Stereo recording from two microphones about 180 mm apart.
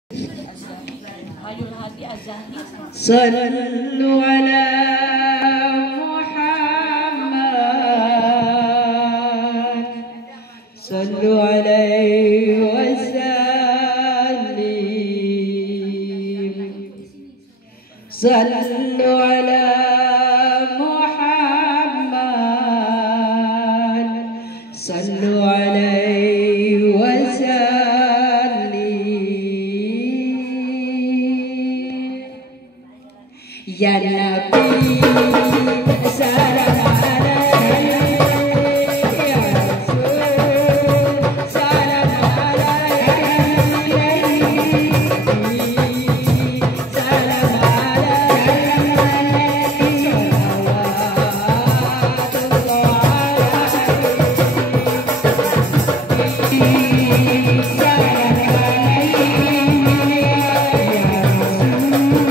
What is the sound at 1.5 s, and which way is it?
Speech, 30° left (ahead or behind).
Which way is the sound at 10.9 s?
60° left (ahead or behind).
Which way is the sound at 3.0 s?
65° left (ahead or behind).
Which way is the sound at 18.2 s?
55° left (ahead or behind).